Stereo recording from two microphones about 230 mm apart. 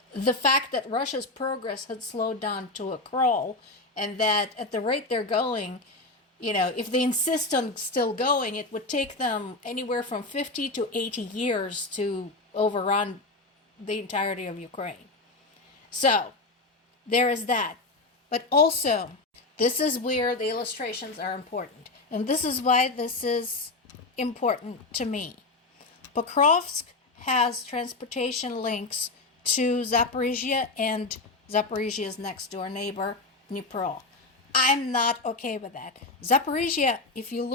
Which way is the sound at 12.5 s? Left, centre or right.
Left.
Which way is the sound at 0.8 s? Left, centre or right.
Left.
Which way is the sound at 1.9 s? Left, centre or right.
Left.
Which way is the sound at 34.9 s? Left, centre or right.
Left.